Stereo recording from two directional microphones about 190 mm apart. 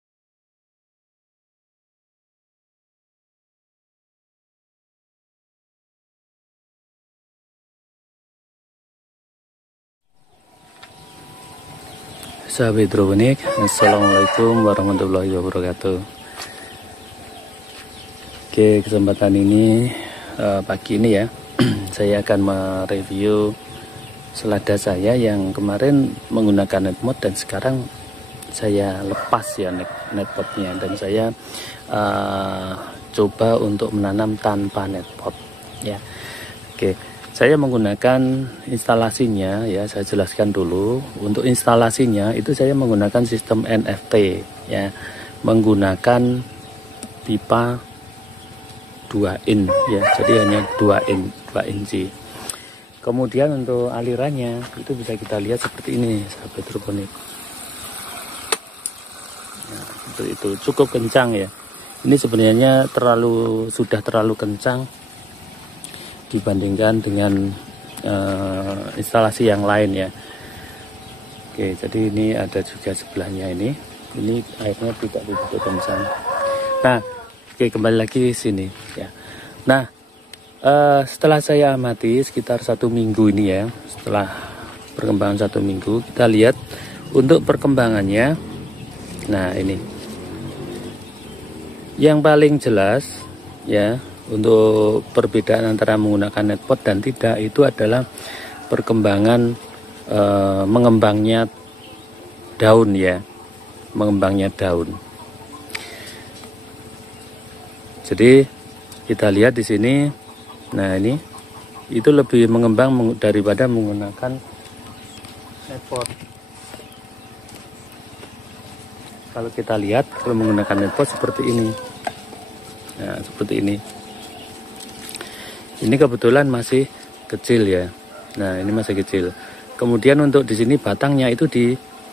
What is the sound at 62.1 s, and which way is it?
Speech, 20° right (ahead or behind).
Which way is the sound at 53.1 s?
15° left (ahead or behind).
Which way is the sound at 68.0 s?
20° left (ahead or behind).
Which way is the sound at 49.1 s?
Centre (ahead or behind).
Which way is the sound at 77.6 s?
5° left (ahead or behind).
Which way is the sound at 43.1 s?
Centre (ahead or behind).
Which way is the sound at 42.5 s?
15° left (ahead or behind).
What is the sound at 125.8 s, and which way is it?
Speech, centre (ahead or behind).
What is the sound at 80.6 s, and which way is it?
Speech, 10° right (ahead or behind).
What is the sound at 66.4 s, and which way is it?
Speech, 25° left (ahead or behind).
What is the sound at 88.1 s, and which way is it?
Speech, centre (ahead or behind).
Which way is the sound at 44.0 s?
5° right (ahead or behind).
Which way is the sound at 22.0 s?
5° left (ahead or behind).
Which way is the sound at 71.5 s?
10° right (ahead or behind).